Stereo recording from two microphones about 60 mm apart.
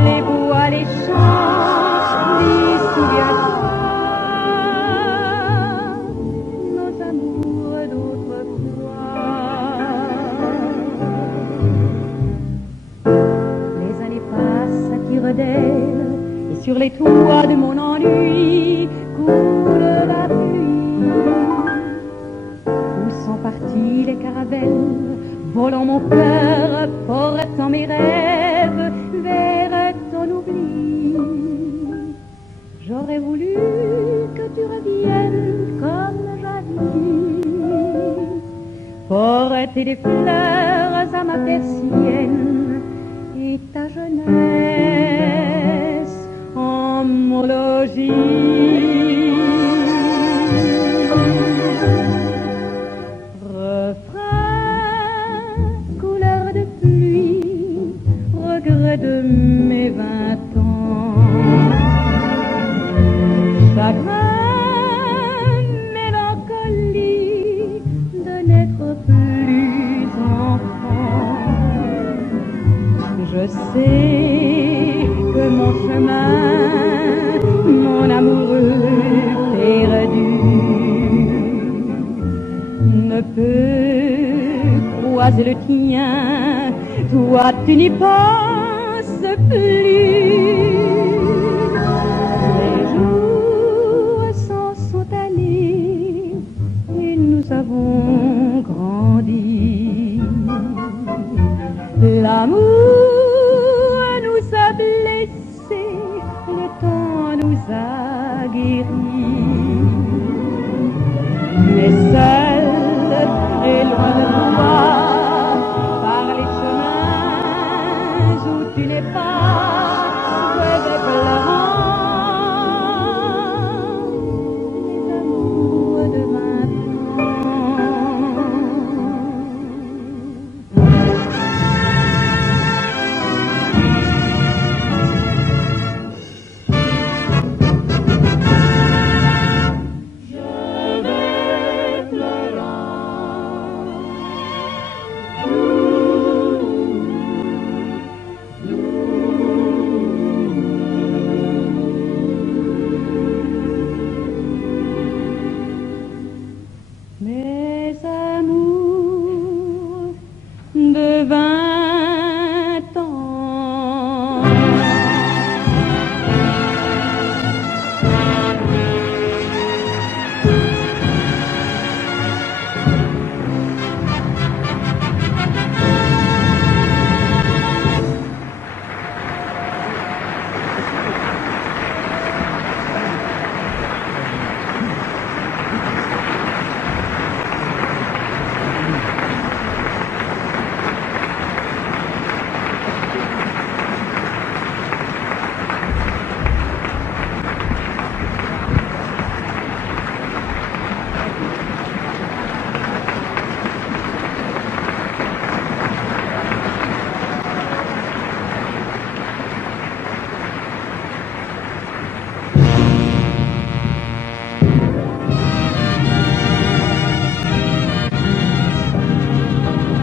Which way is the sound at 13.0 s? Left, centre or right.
Left.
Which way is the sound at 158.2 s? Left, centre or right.
Left.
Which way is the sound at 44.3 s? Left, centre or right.
Left.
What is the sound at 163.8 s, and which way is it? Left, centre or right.
Music, left.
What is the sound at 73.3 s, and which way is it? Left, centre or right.
Music, left.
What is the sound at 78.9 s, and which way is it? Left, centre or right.
Music, left.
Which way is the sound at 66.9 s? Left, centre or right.
Left.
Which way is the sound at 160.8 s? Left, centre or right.
Left.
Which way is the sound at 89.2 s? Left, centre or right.
Left.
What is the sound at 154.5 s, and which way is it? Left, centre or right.
Music, left.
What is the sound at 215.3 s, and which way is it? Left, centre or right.
Music, left.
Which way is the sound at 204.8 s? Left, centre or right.
Left.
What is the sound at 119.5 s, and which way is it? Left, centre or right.
Music, left.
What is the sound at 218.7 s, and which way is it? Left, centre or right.
Music, left.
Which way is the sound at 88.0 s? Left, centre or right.
Left.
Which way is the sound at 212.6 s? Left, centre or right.
Left.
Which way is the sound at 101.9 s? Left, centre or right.
Left.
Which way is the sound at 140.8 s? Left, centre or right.
Left.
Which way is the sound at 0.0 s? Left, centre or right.
Left.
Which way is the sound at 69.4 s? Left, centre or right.
Left.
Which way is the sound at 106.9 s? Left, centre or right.
Left.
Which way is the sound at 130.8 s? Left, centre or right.
Left.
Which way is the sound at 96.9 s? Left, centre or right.
Left.